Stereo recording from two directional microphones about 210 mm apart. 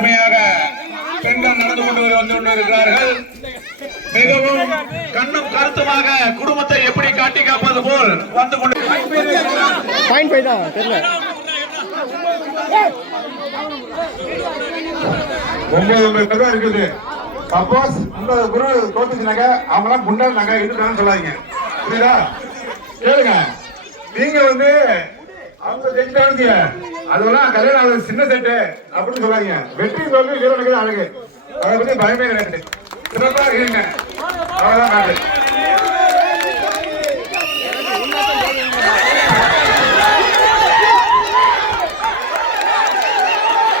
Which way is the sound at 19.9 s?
40° right (ahead or behind).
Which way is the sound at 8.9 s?
45° right (ahead or behind).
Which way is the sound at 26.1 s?
60° right (ahead or behind).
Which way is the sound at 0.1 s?
40° right (ahead or behind).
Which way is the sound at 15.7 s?
45° right (ahead or behind).